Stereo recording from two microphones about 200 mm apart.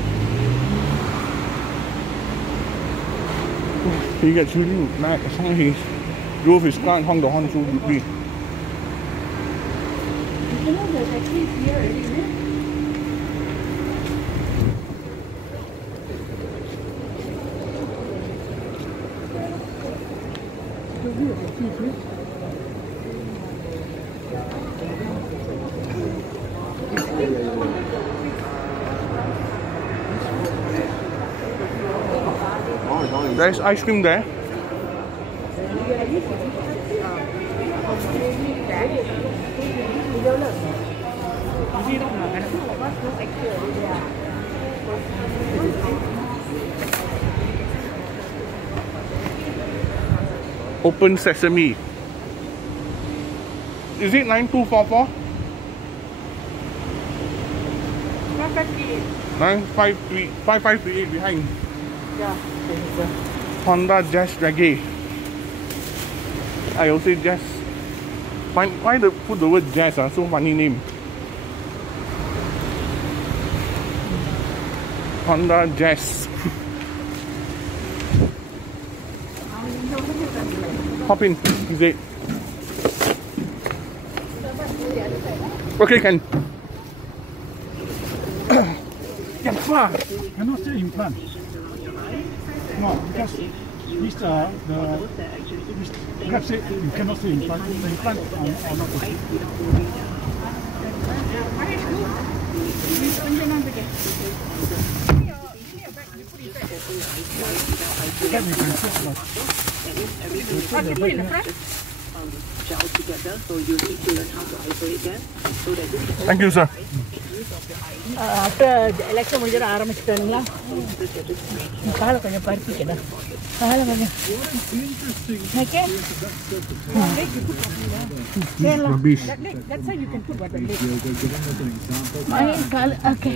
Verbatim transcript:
이게 주류 나 상히 roof is not hung the hung to be. You know there's actually here, isn't it? There's ice cream there. Open sesame. Is it nine two four four? nine five three five five three eight behind. Yeah. Honda Jazz Reggae. I also Jazz. Why, why they put the word Jazz? Uh, so funny name. Honda Jazz. Hop in, is it? Okay, can. Get far. Cannot stay in front. No, because this uh, the this grab said you cannot stay in front. In front or, or not. Then you can sit like. What you do in the front? Gel together, so you need to learn how to isolate them. So that this. Thank you, sir. After the election, we just ஆரம்பிச்சிட்டாங்களா? காலை கொஞ்சம் பறிச்சிக்கலாம். காலை கொஞ்சம். Okay. Rubbish. That's how you can put what the leg. My call. Okay.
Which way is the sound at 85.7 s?
10° left (ahead or behind).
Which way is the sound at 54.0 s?
40° left (ahead or behind).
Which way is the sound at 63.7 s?
45° left (ahead or behind).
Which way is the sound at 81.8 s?
30° left (ahead or behind).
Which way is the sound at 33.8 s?
40° left (ahead or behind).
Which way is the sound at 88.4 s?
65° left (ahead or behind).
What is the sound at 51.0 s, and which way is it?
Speech, 25° left (ahead or behind).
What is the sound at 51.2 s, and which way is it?
Speech, 10° left (ahead or behind).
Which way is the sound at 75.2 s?
45° left (ahead or behind).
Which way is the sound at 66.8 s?
30° left (ahead or behind).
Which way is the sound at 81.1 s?
20° left (ahead or behind).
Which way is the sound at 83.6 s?
50° right (ahead or behind).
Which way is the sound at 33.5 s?
25° left (ahead or behind).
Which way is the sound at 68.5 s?
20° left (ahead or behind).